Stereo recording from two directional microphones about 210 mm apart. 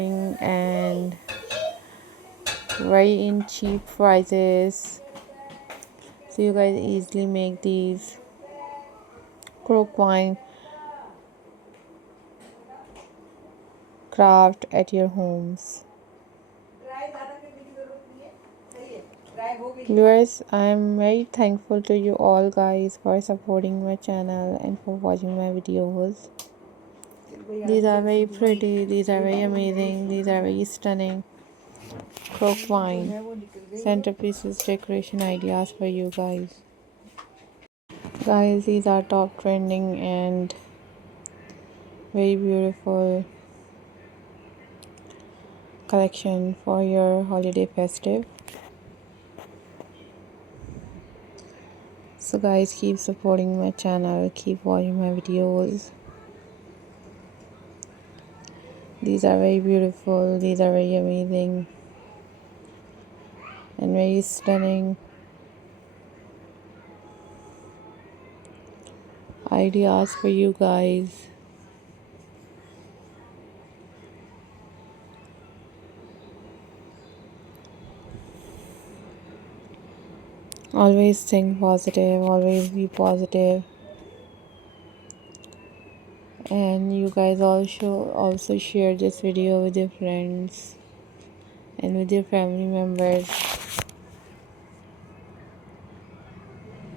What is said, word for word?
and very in cheap prices, so you guys easily make these crook wine craft at your homes. Viewers, I am very thankful to you all guys for supporting my channel and for watching my videos. These are very pretty, these are very amazing, these are very stunning crook wine centerpieces decoration ideas for you guys. Guys, these are top trending and very beautiful collection for your holiday festive. So guys, keep supporting my channel, keep watching my videos. These are very beautiful, these are very amazing and very stunning ideas for you guys. Always think positive, always be positive. And you guys also also share this video with your friends and with your family members.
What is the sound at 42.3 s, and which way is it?
A woman's voice, 30° right (ahead or behind).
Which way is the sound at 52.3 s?
50° right (ahead or behind).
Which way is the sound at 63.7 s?
40° right (ahead or behind).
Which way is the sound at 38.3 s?
45° right (ahead or behind).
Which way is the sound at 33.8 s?
40° right (ahead or behind).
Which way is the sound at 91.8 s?
50° right (ahead or behind).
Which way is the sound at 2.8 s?
55° right (ahead or behind).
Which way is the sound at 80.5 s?
55° right (ahead or behind).